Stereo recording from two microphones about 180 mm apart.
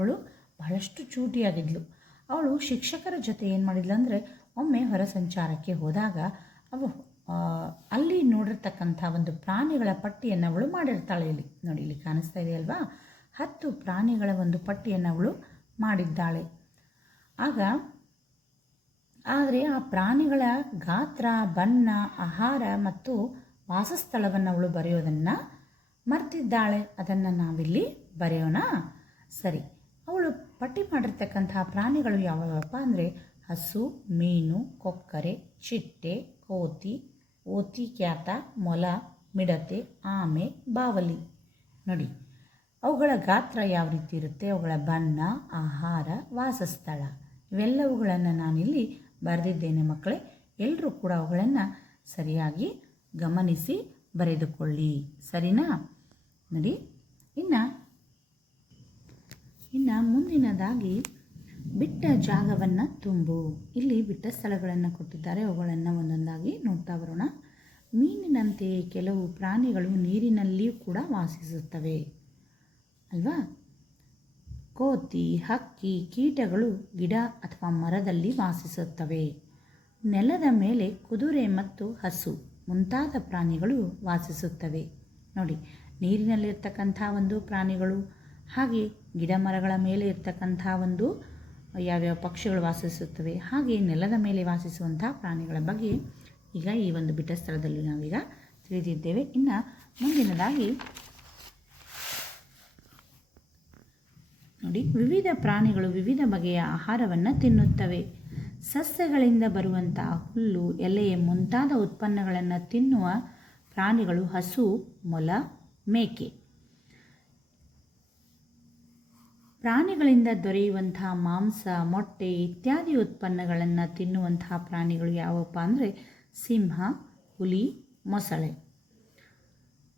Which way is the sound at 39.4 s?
10° right (ahead or behind).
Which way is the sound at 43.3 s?
15° right (ahead or behind).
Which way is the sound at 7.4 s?
10° right (ahead or behind).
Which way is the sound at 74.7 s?
Centre (ahead or behind).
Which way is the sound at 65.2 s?
Centre (ahead or behind).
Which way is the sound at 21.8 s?
15° right (ahead or behind).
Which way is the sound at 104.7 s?
Centre (ahead or behind).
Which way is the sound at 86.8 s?
Centre (ahead or behind).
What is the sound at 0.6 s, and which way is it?
Speech, 10° right (ahead or behind).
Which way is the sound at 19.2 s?
15° right (ahead or behind).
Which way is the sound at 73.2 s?
Centre (ahead or behind).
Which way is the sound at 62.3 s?
Centre (ahead or behind).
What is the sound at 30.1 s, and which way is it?
A woman's voice, 10° right (ahead or behind).